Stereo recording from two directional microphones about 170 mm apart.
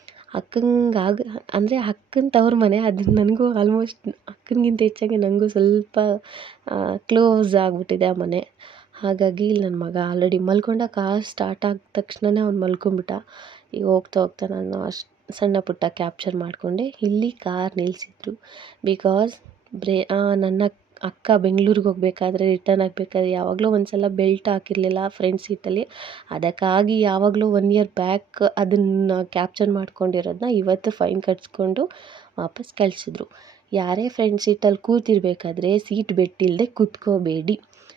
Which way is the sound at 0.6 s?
20° right (ahead or behind).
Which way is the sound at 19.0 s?
30° right (ahead or behind).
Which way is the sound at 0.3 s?
30° right (ahead or behind).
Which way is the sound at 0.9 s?
30° right (ahead or behind).